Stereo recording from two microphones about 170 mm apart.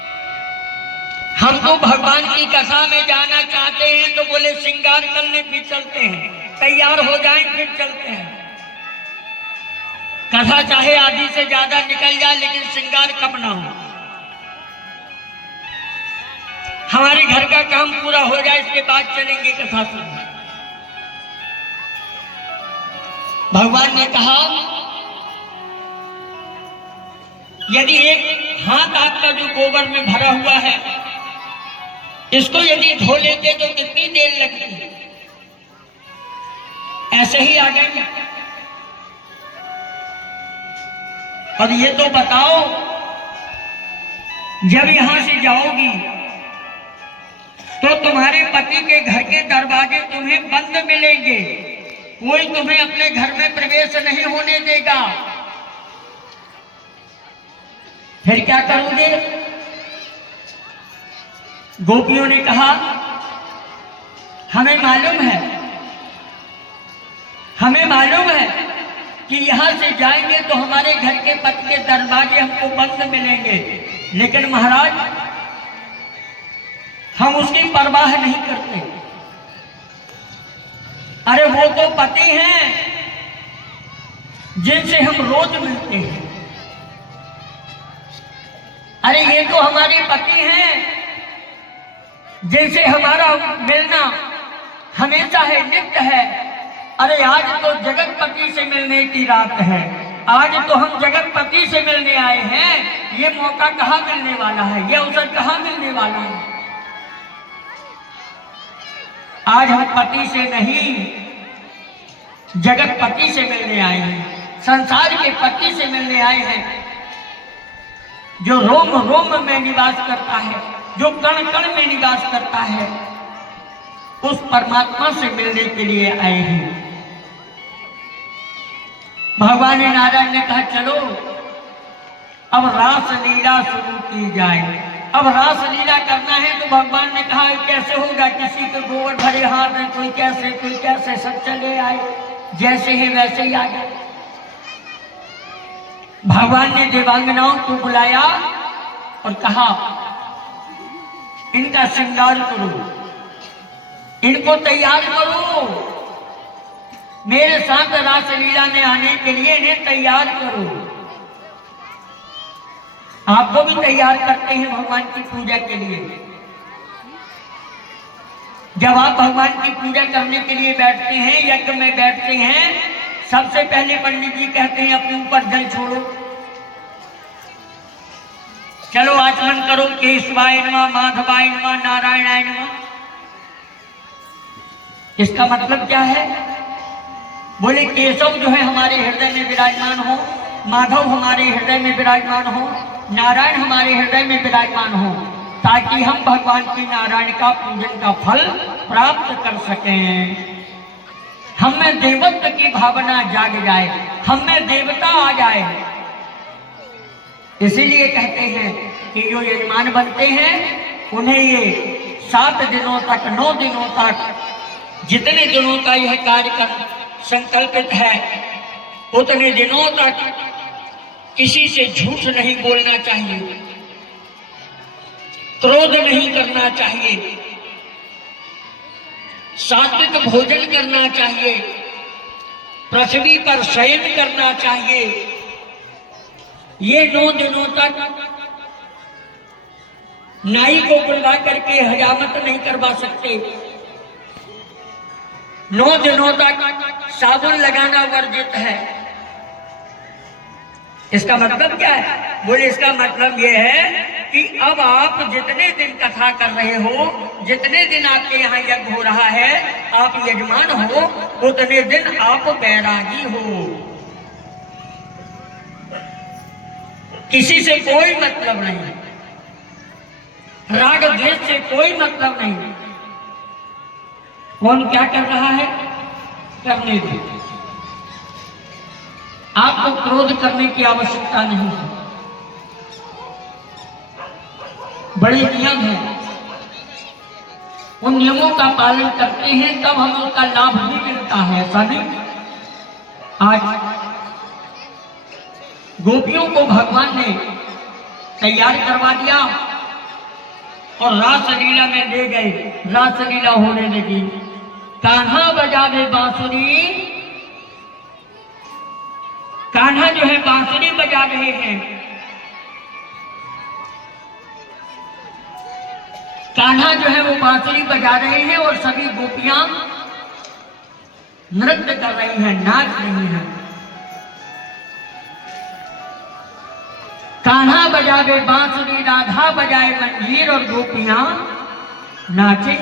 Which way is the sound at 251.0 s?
50° right (ahead or behind).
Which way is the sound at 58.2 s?
25° right (ahead or behind).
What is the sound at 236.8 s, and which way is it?
A man's voice, 40° right (ahead or behind).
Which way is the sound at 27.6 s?
45° right (ahead or behind).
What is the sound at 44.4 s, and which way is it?
A man's voice, 15° right (ahead or behind).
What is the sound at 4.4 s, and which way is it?
A man's voice, 60° right (ahead or behind).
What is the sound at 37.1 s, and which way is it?
A woman's voice, 35° right (ahead or behind).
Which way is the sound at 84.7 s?
25° right (ahead or behind).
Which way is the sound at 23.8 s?
25° right (ahead or behind).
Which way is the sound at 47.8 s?
10° right (ahead or behind).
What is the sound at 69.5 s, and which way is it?
A man's voice, 25° right (ahead or behind).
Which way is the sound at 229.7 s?
40° right (ahead or behind).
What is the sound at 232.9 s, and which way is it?
A man's voice, 40° right (ahead or behind).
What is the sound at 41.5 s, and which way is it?
A man's voice, 15° right (ahead or behind).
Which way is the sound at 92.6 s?
15° right (ahead or behind).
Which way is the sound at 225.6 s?
45° right (ahead or behind).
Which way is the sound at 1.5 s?
65° right (ahead or behind).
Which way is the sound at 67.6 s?
25° right (ahead or behind).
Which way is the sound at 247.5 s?
60° right (ahead or behind).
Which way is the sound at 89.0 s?
25° right (ahead or behind).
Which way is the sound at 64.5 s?
30° right (ahead or behind).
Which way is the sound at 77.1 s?
30° right (ahead or behind).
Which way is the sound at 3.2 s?
65° right (ahead or behind).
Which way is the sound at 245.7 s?
50° right (ahead or behind).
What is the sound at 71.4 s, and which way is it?
A man's voice, 25° right (ahead or behind).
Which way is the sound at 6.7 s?
15° right (ahead or behind).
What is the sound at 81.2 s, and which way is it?
A man's voice, 25° right (ahead or behind).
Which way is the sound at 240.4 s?
40° right (ahead or behind).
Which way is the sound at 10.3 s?
5° right (ahead or behind).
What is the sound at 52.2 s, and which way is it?
A man's voice, 10° right (ahead or behind).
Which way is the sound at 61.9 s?
30° right (ahead or behind).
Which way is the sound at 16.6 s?
5° right (ahead or behind).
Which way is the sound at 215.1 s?
35° right (ahead or behind).